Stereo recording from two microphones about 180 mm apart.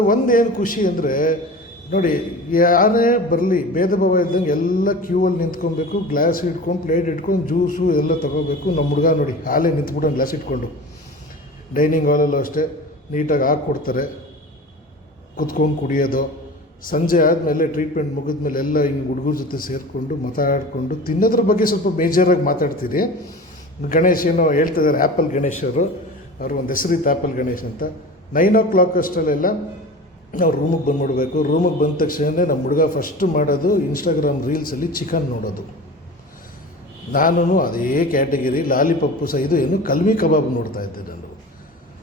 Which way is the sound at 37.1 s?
50° left (ahead or behind).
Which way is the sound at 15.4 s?
50° left (ahead or behind).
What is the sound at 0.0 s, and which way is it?
A man's voice, 50° left (ahead or behind).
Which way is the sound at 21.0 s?
55° left (ahead or behind).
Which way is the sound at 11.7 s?
50° left (ahead or behind).